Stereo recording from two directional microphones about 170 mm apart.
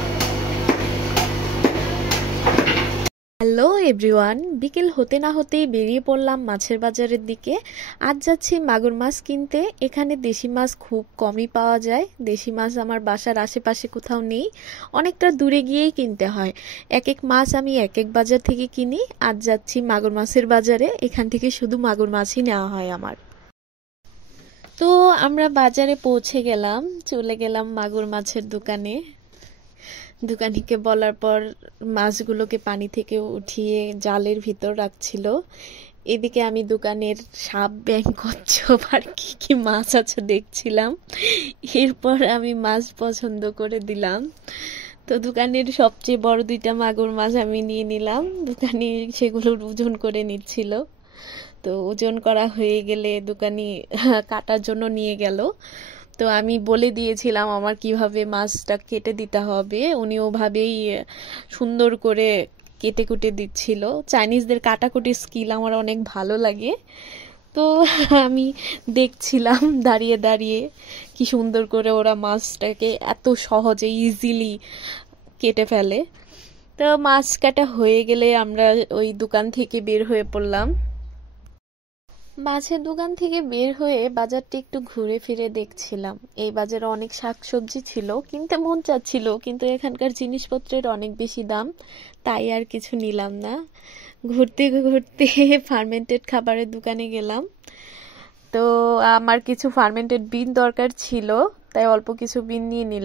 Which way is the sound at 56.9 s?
20° right (ahead or behind).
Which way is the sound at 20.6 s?
45° right (ahead or behind).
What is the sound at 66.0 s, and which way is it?
Speech, 20° right (ahead or behind).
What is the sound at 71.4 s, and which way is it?
Speech, 20° right (ahead or behind).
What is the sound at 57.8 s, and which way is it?
A woman's voice, 35° right (ahead or behind).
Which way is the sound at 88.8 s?
25° right (ahead or behind).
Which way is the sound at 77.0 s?
25° right (ahead or behind).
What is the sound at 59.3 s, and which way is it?
Speech, 35° right (ahead or behind).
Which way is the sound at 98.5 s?
25° right (ahead or behind).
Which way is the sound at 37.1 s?
45° right (ahead or behind).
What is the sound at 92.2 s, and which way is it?
A woman's voice, 35° right (ahead or behind).